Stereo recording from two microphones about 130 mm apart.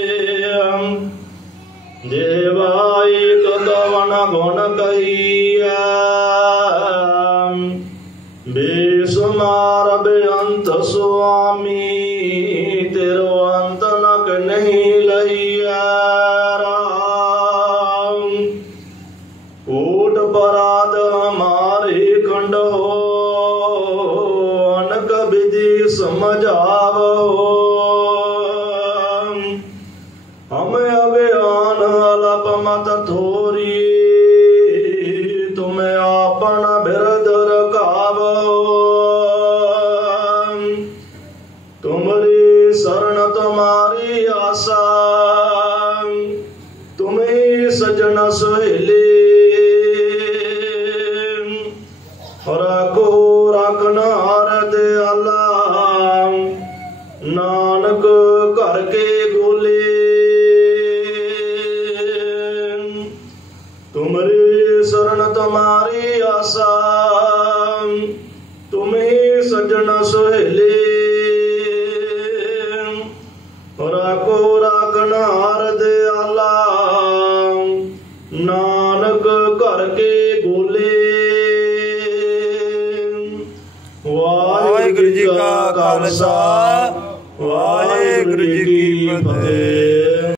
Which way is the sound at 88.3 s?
10° right (ahead or behind).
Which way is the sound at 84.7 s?
5° left (ahead or behind).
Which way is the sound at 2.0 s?
30° left (ahead or behind).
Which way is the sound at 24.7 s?
30° left (ahead or behind).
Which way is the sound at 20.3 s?
30° left (ahead or behind).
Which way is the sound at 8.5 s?
35° left (ahead or behind).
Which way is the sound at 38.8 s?
30° left (ahead or behind).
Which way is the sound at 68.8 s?
25° left (ahead or behind).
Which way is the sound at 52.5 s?
25° left (ahead or behind).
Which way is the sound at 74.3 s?
25° left (ahead or behind).